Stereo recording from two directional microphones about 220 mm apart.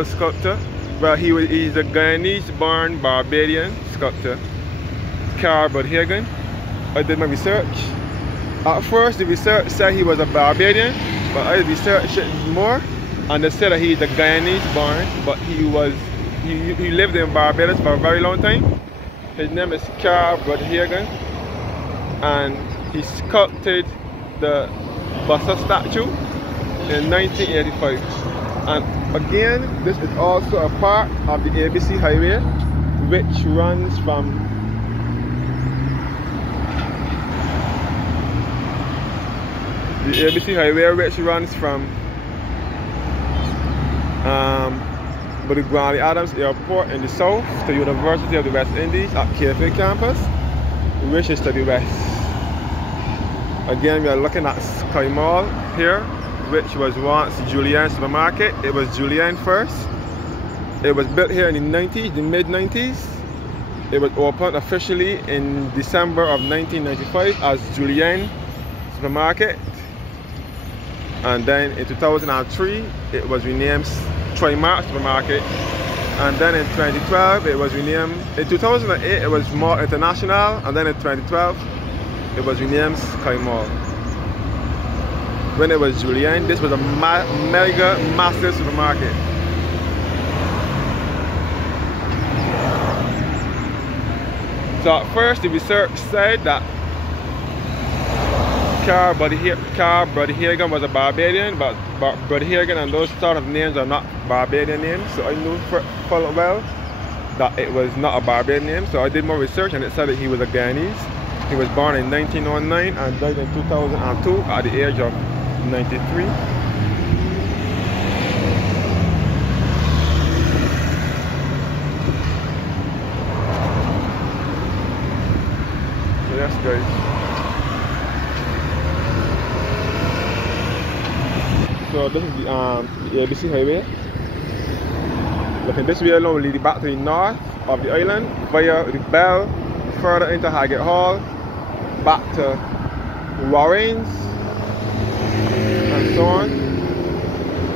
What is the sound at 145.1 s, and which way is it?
Vehicle, 30° left (ahead or behind).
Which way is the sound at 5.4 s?
5° right (ahead or behind).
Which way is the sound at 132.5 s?
20° right (ahead or behind).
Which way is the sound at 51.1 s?
20° right (ahead or behind).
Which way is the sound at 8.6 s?
25° right (ahead or behind).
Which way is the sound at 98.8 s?
5° right (ahead or behind).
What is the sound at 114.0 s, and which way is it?
Speech, 5° right (ahead or behind).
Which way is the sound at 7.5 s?
20° right (ahead or behind).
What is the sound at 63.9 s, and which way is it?
Speech, 20° right (ahead or behind).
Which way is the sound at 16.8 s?
5° right (ahead or behind).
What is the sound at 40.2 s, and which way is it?
Speech, 5° right (ahead or behind).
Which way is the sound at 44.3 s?
15° right (ahead or behind).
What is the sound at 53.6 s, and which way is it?
Speech, 20° right (ahead or behind).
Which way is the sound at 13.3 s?
5° right (ahead or behind).